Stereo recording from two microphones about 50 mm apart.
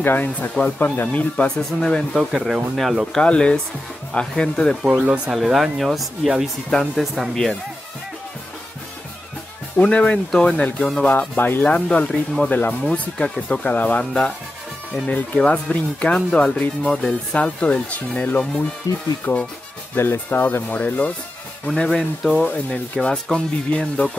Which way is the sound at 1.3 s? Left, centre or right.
Centre.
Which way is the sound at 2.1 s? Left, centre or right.
Centre.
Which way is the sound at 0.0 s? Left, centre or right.
Left.